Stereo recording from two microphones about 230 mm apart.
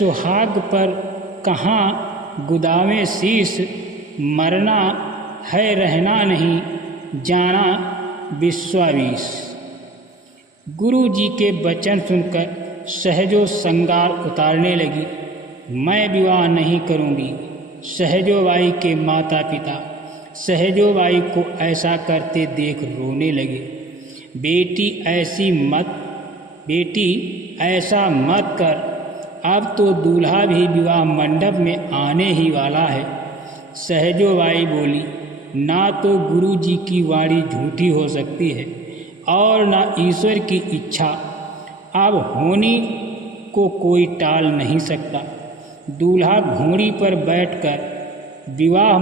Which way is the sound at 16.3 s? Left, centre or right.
Right.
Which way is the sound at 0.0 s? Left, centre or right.
Right.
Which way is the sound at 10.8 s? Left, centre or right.
Right.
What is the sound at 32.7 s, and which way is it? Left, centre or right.
A man's voice, right.